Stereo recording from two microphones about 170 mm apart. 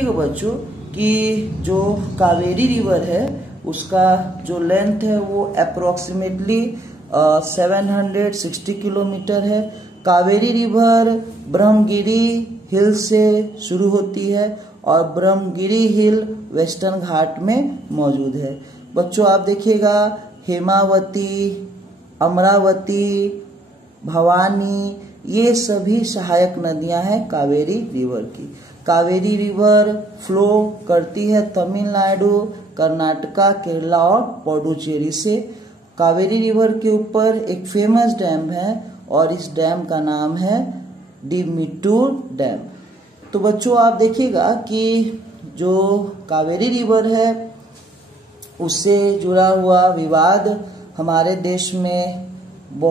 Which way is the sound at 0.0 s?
10° right (ahead or behind).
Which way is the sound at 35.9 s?
20° right (ahead or behind).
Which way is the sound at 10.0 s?
20° right (ahead or behind).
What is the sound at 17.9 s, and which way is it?
Music, 20° right (ahead or behind).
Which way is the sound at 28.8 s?
20° right (ahead or behind).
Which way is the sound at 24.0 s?
20° right (ahead or behind).